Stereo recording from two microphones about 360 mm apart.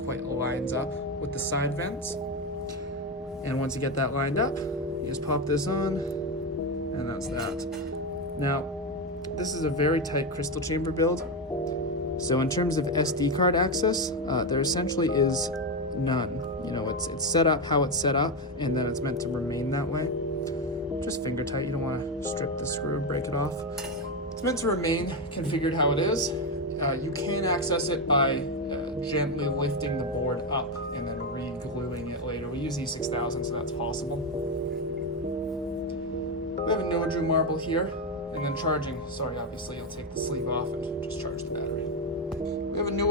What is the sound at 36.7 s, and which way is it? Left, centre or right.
Speech, centre.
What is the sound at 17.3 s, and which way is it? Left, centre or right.
Speech, centre.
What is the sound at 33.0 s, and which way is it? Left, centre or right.
Speech, centre.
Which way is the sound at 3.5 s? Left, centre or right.
Left.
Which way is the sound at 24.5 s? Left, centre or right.
Centre.